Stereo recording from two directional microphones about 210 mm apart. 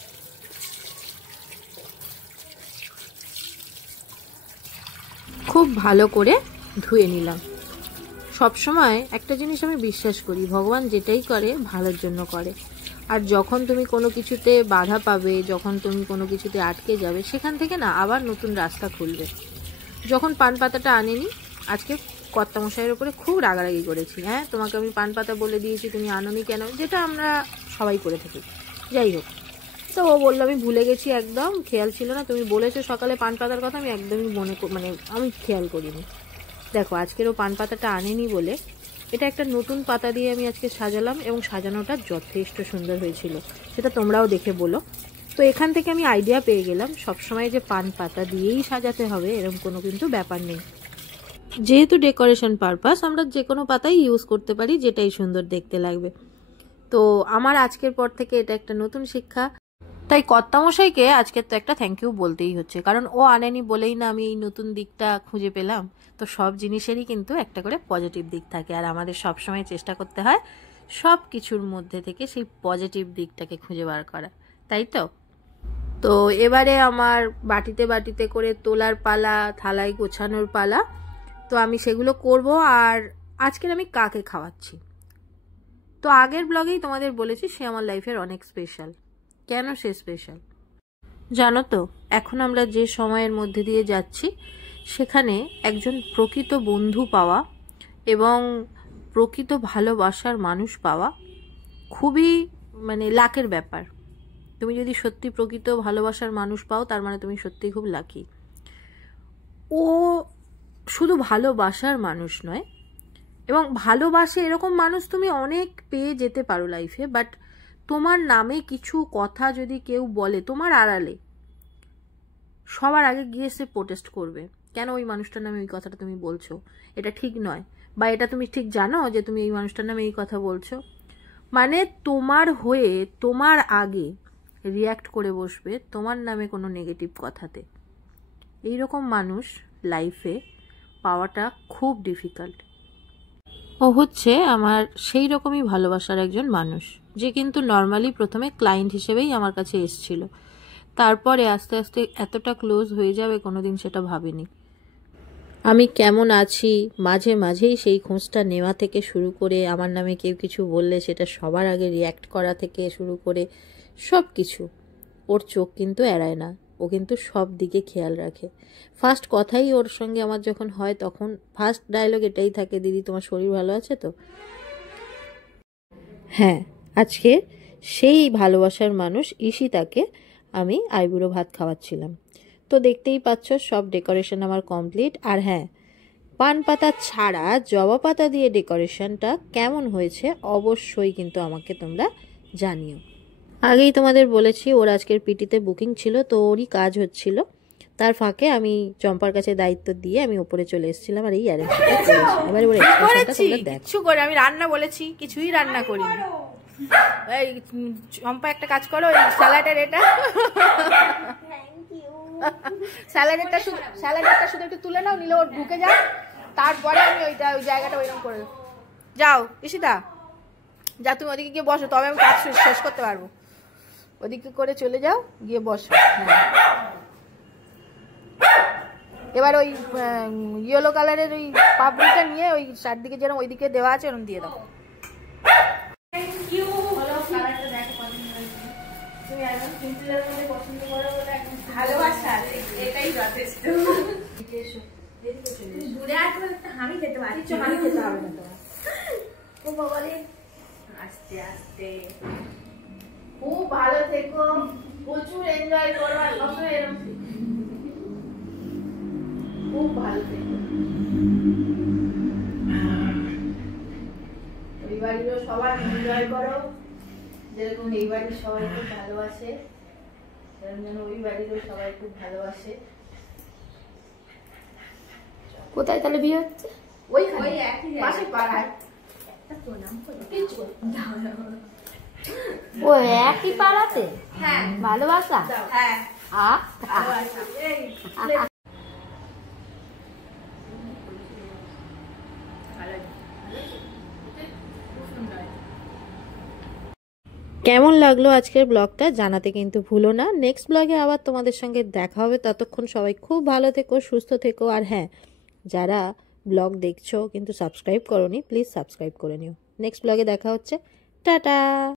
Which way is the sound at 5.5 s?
25° left (ahead or behind).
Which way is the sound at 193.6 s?
30° left (ahead or behind).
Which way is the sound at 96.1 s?
20° left (ahead or behind).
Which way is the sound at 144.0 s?
30° left (ahead or behind).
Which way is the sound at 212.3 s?
10° left (ahead or behind).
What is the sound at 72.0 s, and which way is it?
A woman's voice, 25° left (ahead or behind).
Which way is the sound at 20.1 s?
15° left (ahead or behind).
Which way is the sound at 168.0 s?
25° left (ahead or behind).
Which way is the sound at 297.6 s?
30° left (ahead or behind).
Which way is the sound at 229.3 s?
20° right (ahead or behind).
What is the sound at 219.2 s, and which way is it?
A child's voice, centre (ahead or behind).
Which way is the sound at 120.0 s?
20° left (ahead or behind).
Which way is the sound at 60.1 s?
35° left (ahead or behind).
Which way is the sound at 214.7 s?
Centre (ahead or behind).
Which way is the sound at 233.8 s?
5° right (ahead or behind).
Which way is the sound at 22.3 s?
15° left (ahead or behind).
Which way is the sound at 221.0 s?
5° right (ahead or behind).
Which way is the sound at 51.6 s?
30° left (ahead or behind).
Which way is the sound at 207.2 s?
10° right (ahead or behind).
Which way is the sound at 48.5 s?
5° left (ahead or behind).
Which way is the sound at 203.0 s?
Centre (ahead or behind).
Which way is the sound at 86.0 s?
15° left (ahead or behind).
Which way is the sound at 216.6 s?
5° left (ahead or behind).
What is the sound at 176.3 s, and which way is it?
A woman's voice, 35° left (ahead or behind).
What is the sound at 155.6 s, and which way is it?
A woman's voice, 25° left (ahead or behind).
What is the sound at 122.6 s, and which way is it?
A woman's voice, 15° left (ahead or behind).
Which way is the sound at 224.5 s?
15° right (ahead or behind).